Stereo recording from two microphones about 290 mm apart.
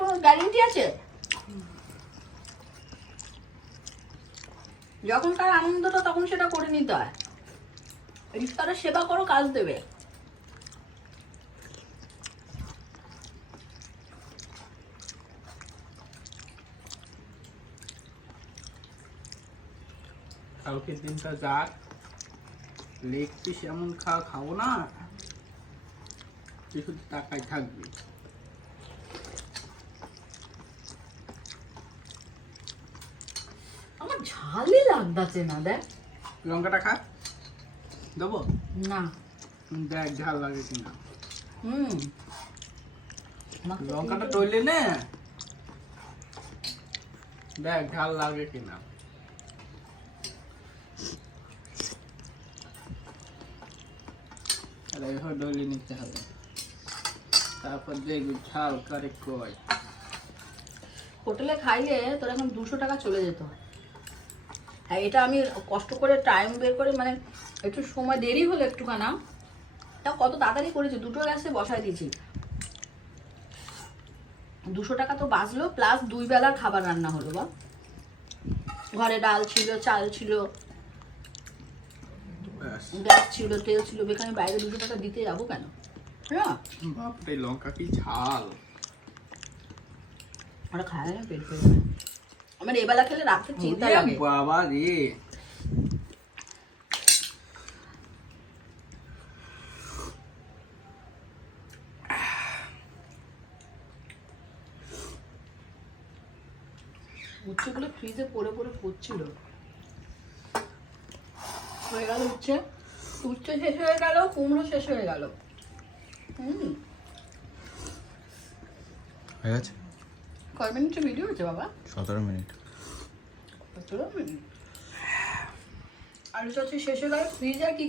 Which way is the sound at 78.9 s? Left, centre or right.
Centre.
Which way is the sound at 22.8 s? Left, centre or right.
Centre.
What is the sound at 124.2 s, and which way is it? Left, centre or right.
A woman's voice, centre.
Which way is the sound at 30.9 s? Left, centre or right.
Centre.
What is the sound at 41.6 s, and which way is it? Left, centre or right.
A woman's voice, centre.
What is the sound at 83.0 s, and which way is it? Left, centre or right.
A woman's voice, centre.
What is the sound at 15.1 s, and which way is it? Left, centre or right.
Biting, centre.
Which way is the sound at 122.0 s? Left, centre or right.
Centre.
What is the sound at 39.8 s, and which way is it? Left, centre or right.
Speech, centre.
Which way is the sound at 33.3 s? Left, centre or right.
Centre.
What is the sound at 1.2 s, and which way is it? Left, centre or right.
Chewing, left.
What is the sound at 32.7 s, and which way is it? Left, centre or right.
Biting, centre.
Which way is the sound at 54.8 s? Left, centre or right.
Centre.